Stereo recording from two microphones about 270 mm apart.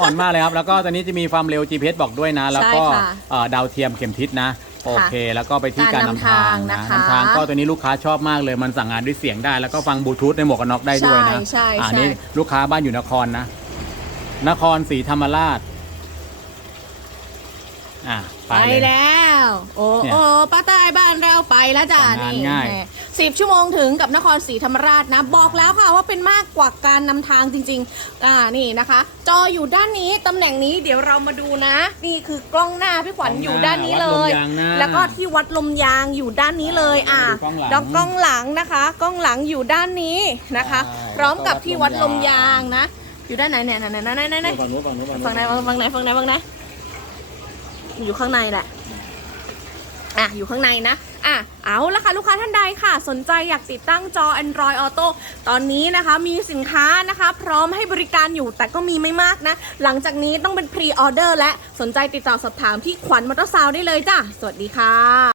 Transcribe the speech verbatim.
อ่อนมากเลยครับแล้วก็ตอนนี้จะมีความเร็ว จี พี เอส บอกด้วยนะแล้วก็ดาวเทียมเข็มทิศนะโอเคแล้วก็ไปที่การนำทางนะนำทางก็ตัวนี้ลูกค้าชอบมากเลยมันสั่งงานด้วยเสียงได้แล้วก็ฟังบลูทูธในหมวกกันน็อกได้ด้วยนะอันนี้ลูกค้าบ้านอยู่นครนะนครศรีธรรมราชอ่ะไปแล้วโอ้โอ้ป้าใต้บ้านเราไปแล้วจ้ะนี่สิบชั่วโมงถึงกับนครศรีธรรมราชนะบอกแล้วค่ะว่าเป็นมากกว่าการนำทางจริงๆอ่านี่นะคะจออยู่ด้านนี้ตำแหน่งนี้เดี๋ยวเรามาดูนะนี่คือกล้องหน้าพี่ขวัญอยู่ด้านนี้เลยแล้วก็ที่วัดลมยางอยู่ด้านนี้เลยอ่ะแล้วกล้องหลังนะคะกล้องหลังอยู่ด้านนี้นะคะพร้อมกับที่วัดลมยางนะอยู่ด้านไหนเนี่ยไหนไหนไหนไหนฝั่งไหนฝั่งไหนฝั่งไหนฝั่งไหนอยู่ข้างในแหละอ่ะอยู่ข้างในนะอ่ะเอาละค่ะลูกค้าท่านใดค่ะสนใจอยากติดตั้งจอ Android Auto ตอนนี้นะคะมีสินค้านะคะพร้อมให้บริการอยู่แต่ก็มีไม่มากนะหลังจากนี้ต้องเป็นพรีออเดอร์และสนใจติดต่อสอบถามที่ขวัญมอเตอร์ซาวด์ได้เลยจ้ะสวัสดีค่ะ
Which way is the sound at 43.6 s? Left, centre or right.
Centre.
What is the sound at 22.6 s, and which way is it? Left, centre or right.
A woman's voice, centre.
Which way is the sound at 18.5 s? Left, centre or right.
Centre.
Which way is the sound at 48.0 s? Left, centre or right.
Centre.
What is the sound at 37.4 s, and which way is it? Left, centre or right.
Speech, left.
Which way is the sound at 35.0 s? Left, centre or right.
Centre.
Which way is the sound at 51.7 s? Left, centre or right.
Centre.